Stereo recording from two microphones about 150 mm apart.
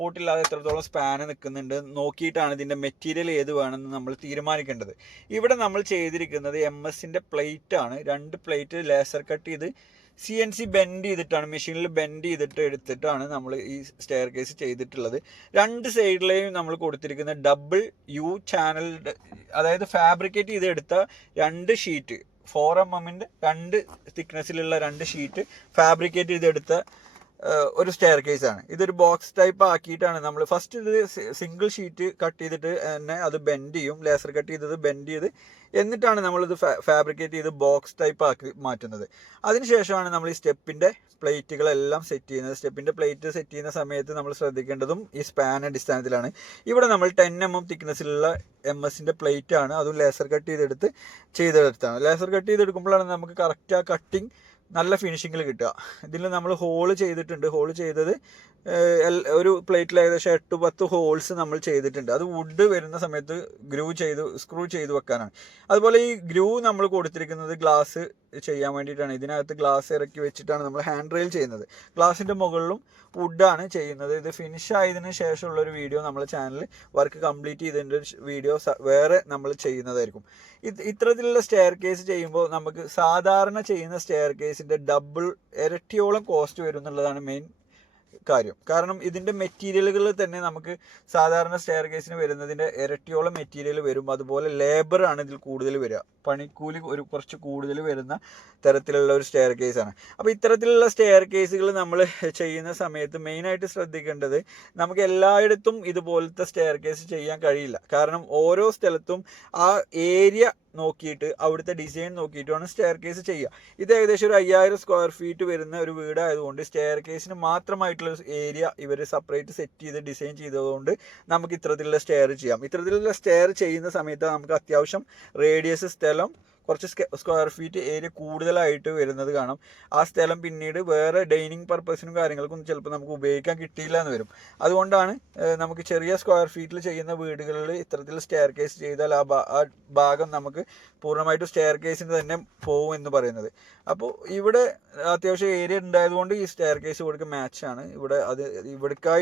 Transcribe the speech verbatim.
സപ്പോർട്ടില്ലാതെ എത്രത്തോളം സ്പാന് നിൽക്കുന്നുണ്ട് നോക്കിയിട്ടാണ് ഇതിൻ്റെ മെറ്റീരിയൽ ഏത് വേണമെന്ന് നമ്മൾ തീരുമാനിക്കേണ്ടത്. ഇവിടെ നമ്മൾ ചെയ്തിരിക്കുന്നത് എം എസിൻ്റെ പ്ലേറ്റ് ആണ്. രണ്ട് പ്ലേറ്റ് ലേസർ കട്ട് ചെയ്ത് സി എൻ സി ബെൻഡ് ചെയ്തിട്ടാണ്, മെഷീനിൽ ബെൻഡ് ചെയ്തിട്ട് എടുത്തിട്ടാണ് നമ്മൾ ഈ സ്റ്റെയർ കേസ് ചെയ്തിട്ടുള്ളത്. രണ്ട് സൈഡിലെയും നമ്മൾ കൊടുത്തിരിക്കുന്ന ഡബിൾ യു ചാനൽ, അതായത് ഫാബ്രിക്കേറ്റ് ചെയ്തെടുത്ത രണ്ട് ഷീറ്റ്, ഫോർ എം എമ്മിൻ്റെ രണ്ട് തിക്നെസ്സിലുള്ള രണ്ട് ഷീറ്റ് ഫാബ്രിക്കേറ്റ് ചെയ്തെടുത്ത ഒരു സ്റ്റെയർ കേസാണ്. ഇതൊരു ബോക്സ് ടൈപ്പ് ആക്കിയിട്ടാണ് നമ്മൾ ഫസ്റ്റ് ഇത് സിംഗിൾ ഷീറ്റ് കട്ട് ചെയ്തിട്ട് തന്നെ അത് ബെൻഡ് ചെയ്യും, ലേസർ കട്ട് ചെയ്തത് ബെൻഡ് ചെയ്ത് എന്നിട്ടാണ് നമ്മളിത് ഫാബ്രിക്കേറ്റ് ചെയ്ത് ബോക്സ് ടൈപ്പ് ആക്കി മാറ്റുന്നത്. അതിനുശേഷമാണ് നമ്മൾ ഈ സ്റ്റെപ്പിൻ്റെ പ്ലേറ്റുകളെല്ലാം സെറ്റ് ചെയ്യുന്നത്. സ്റ്റെപ്പിൻ്റെ പ്ലേറ്റ് സെറ്റ് ചെയ്യുന്ന സമയത്ത് നമ്മൾ ശ്രദ്ധിക്കേണ്ടതും ഈ സ്പാൻ അടിസ്ഥാനത്തിലാണ്. ഇവിടെ നമ്മൾ ടെൻ എം എം തിക്നെസ്സിലുള്ള എം എസിൻ്റെ പ്ലേറ്റ് ആണ്, അതും ലേസർ കട്ട് ചെയ്തെടുത്ത് ചെയ്തെടുത്താണ്. ലേസർ കട്ട് ചെയ്തെടുക്കുമ്പോഴാണ് നമുക്ക് കറക്റ്റ് ആ കട്ടിങ് നല്ല ഫിനിഷിങ്ങിൽ കിട്ടുക. ഇതിൽ നമ്മൾ ഹോള് ചെയ്തിട്ടുണ്ട്. ഹോള് ചെയ്തത് ഒരു പ്ലേറ്റിൽ ഏകദേശം എട്ട് പത്ത് ഹോൾസ് നമ്മൾ ചെയ്തിട്ടുണ്ട്. അത് വുഡ് വരുന്ന സമയത്ത് ഗ്രൂ ചെയ്ത് സ്ക്രൂ ചെയ്ത് വെക്കാനാണ്. അതുപോലെ ഈ ഗ്രൂ നമ്മൾ കൊടുത്തിരിക്കുന്നത് ഗ്ലാസ് ചെയ്യാൻ വേണ്ടിയിട്ടാണ്. ഇതിനകത്ത് ഗ്ലാസ് ഇറക്കി വെച്ചിട്ടാണ് നമ്മൾ ഹാൻഡ് റെയിൽ ചെയ്യുന്നത്. ഗ്ലാസിൻ്റെ മുകളിലും വുഡാണ് ചെയ്യുന്നത്. ഇത് ഫിനിഷ് ആയതിനു ശേഷമുള്ളൊരു വീഡിയോ നമ്മളെ ചാനലിൽ വർക്ക് കംപ്ലീറ്റ് ചെയ്തതിൻ്റെ വീഡിയോ വേറെ നമ്മൾ ചെയ്യുന്നതായിരിക്കും. ഇത് ഇത്തരത്തിലുള്ള സ്റ്റെയർ കേസ് ചെയ്യുമ്പോൾ നമുക്ക് സാധാരണ ചെയ്യുന്ന സ്റ്റെയർ കേസിൻ്റെ ഡബിൾ ഇരട്ടിയോളം കോസ്റ്റ് വരും എന്നുള്ളതാണ് മെയിൻ കാര്യം. കാരണം ഇതിൻ്റെ മെറ്റീരിയലുകൾ തന്നെ നമുക്ക് സാധാരണ സ്റ്റെയർ കേസിന് വരുന്നതിൻ്റെ ഇരട്ടിയോളം മെറ്റീരിയൽ വരും. അതുപോലെ ലേബറാണ് ഇതിൽ കൂടുതൽ വരിക, പണിക്കൂലി ഒരു കുറച്ച് കൂടുതൽ വരുന്ന തരത്തിലുള്ള ഒരു സ്റ്റെയർ കേസാണ്. അപ്പോൾ ഇത്തരത്തിലുള്ള സ്റ്റെയർ കേസുകൾ നമ്മൾ ചെയ്യുന്ന സമയത്ത് മെയിനായിട്ട് ശ്രദ്ധിക്കേണ്ടത്, നമുക്ക് എല്ലായിടത്തും ഇതുപോലത്തെ സ്റ്റെയർ കേസ് ചെയ്യാൻ കഴിയില്ല. കാരണം ഓരോ സ്ഥലത്തും ആ ഏരിയ നോക്കിയിട്ട് അവിടുത്തെ ഡിസൈൻ നോക്കിയിട്ടാണ് സ്റ്റെയർ കേസ് ചെയ്യുക. ഇത് ഏകദേശം ഒരു അയ്യായിരം സ്ക്വയർ ഫീറ്റ് വരുന്ന ഒരു വീടായതുകൊണ്ട് സ്റ്റെയർ കേസിന് മാത്രമായിട്ടുള്ള ഏരിയ ഇവർ സെപ്പറേറ്റ് സെറ്റ് ചെയ്ത് ഡിസൈൻ ചെയ്തതുകൊണ്ട് നമുക്ക് ഇത്തരത്തിലുള്ള സ്റ്റെയർ ചെയ്യാം. ഇത്തരത്തിലുള്ള സ്റ്റെയർ ചെയ്യുന്ന സമയത്ത് നമുക്ക് അത്യാവശ്യം റേഡിയസ് സ്ഥലം കുറച്ച് സ്ക്വയർ ഫീറ്റ് ഏരിയ കൂടുതലായിട്ട് വരുന്നത് കാണാം. ആ സ്ഥലം പിന്നീട് വേറെ ഡൈനിങ് പർപ്പസിനും കാര്യങ്ങൾക്കും ചിലപ്പോൾ നമുക്ക് ഉപയോഗിക്കാൻ കിട്ടിയില്ല എന്ന് വരും. അതുകൊണ്ടാണ് നമുക്ക് ചെറിയ സ്ക്വയർ ഫീറ്റിൽ ചെയ്യുന്ന വീടുകളിൽ ഇത്തരത്തിൽ സ്റ്റെയർ കേസ് ചെയ്താൽ ആ ആ ഭാഗം നമുക്ക് പൂർണ്ണമായിട്ടും സ്റ്റെയർ കേസിന് തന്നെ പോകും എന്ന് പറയുന്നത്. അപ്പോൾ ഇവിടെ അത്യാവശ്യം ഏരിയ ഉണ്ടായതുകൊണ്ട് ഈ സ്റ്റെയർ കേസ് ഇവിടേക്ക് മാച്ചാണ്. ഇവിടെ അത് ഇവിടേക്കായി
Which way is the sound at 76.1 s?
Centre (ahead or behind).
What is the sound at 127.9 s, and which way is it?
Speech, centre (ahead or behind).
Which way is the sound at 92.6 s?
5° left (ahead or behind).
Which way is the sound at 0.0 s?
Centre (ahead or behind).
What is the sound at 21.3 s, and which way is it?
A man's voice, centre (ahead or behind).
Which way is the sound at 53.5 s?
Centre (ahead or behind).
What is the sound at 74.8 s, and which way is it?
Speech, 20° left (ahead or behind).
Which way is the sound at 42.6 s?
Centre (ahead or behind).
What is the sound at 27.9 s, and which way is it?
A man's voice, centre (ahead or behind).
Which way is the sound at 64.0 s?
Centre (ahead or behind).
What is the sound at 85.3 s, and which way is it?
Speech, centre (ahead or behind).